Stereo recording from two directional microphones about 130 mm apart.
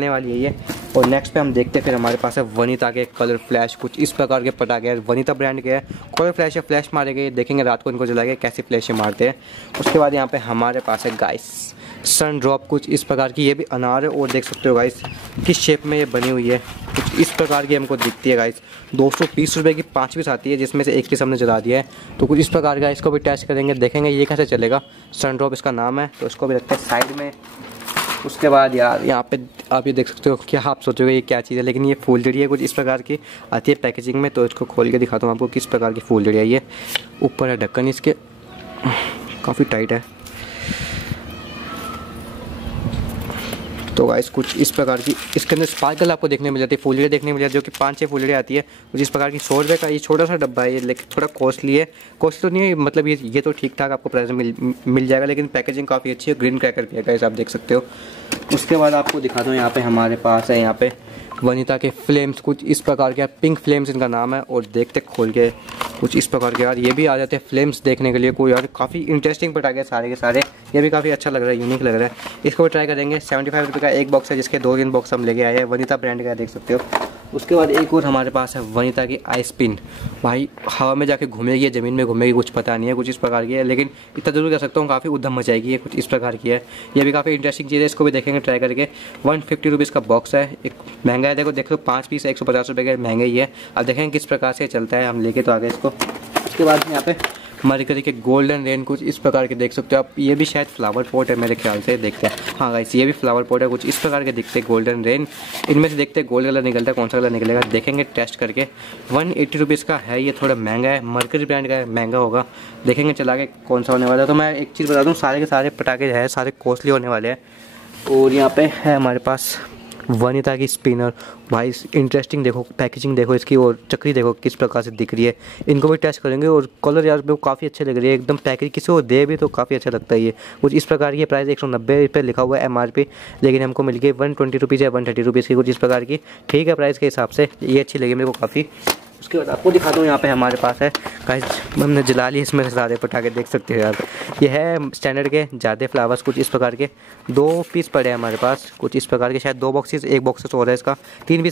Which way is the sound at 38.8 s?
50° right (ahead or behind).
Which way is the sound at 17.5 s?
40° right (ahead or behind).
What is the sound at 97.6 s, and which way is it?
Speech, 45° right (ahead or behind).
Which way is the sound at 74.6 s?
45° right (ahead or behind).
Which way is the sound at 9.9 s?
35° right (ahead or behind).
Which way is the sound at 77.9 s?
40° right (ahead or behind).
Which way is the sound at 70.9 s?
40° right (ahead or behind).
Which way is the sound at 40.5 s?
45° right (ahead or behind).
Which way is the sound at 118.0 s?
10° right (ahead or behind).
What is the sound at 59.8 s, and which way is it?
Speech, 35° right (ahead or behind).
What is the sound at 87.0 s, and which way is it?
Speech, 45° right (ahead or behind).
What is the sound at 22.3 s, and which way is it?
Speech, 40° right (ahead or behind).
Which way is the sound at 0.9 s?
30° right (ahead or behind).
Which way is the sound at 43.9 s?
45° right (ahead or behind).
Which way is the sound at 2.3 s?
50° right (ahead or behind).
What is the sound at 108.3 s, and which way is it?
A man's voice, 45° right (ahead or behind).